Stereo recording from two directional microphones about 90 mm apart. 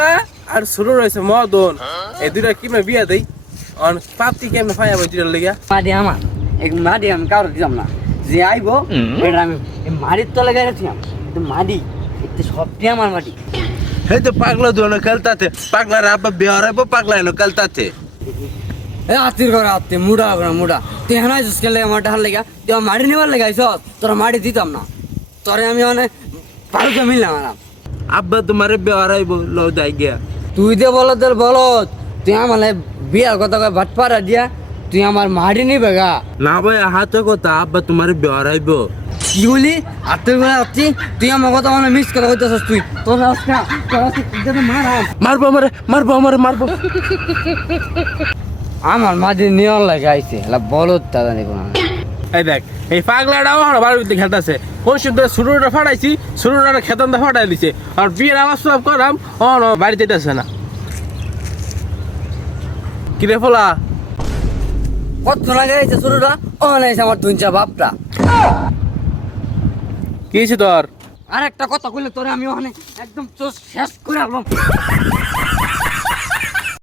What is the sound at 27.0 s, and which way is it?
Speech, 20° right (ahead or behind).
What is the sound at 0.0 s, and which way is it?
Speech, 20° right (ahead or behind).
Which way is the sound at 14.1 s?
15° right (ahead or behind).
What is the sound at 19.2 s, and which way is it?
Speech, 30° right (ahead or behind).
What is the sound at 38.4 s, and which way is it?
Speech, 35° right (ahead or behind).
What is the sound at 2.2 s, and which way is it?
Speech, 20° right (ahead or behind).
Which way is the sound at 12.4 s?
5° left (ahead or behind).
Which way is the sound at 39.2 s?
Centre (ahead or behind).